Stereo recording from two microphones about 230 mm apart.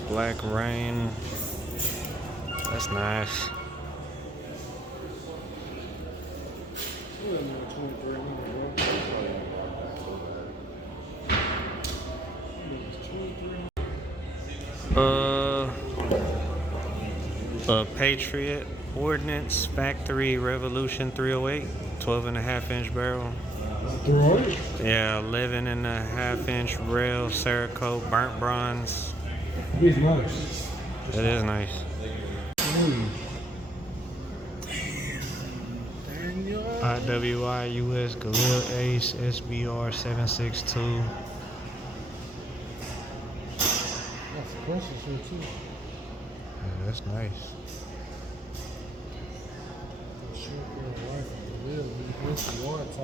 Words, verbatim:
Black Rain. That's nice. Uh, a Patriot Ordnance Factory Revolution three oh eight, twelve and a half inch barrel. Yeah, eleven and a half inch rail, Cerakote, burnt bronze. It's nice. It is nice. Mm. I W I U S Gorilla Ace S B R seven six two. That's precious here too. Yeah, that's nice.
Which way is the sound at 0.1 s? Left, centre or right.
Centre.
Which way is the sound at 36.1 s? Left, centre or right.
Right.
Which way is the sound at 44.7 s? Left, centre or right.
Right.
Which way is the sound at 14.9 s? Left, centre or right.
Centre.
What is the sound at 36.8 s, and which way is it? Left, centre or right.
Speech, centre.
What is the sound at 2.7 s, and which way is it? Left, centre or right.
Speech, centre.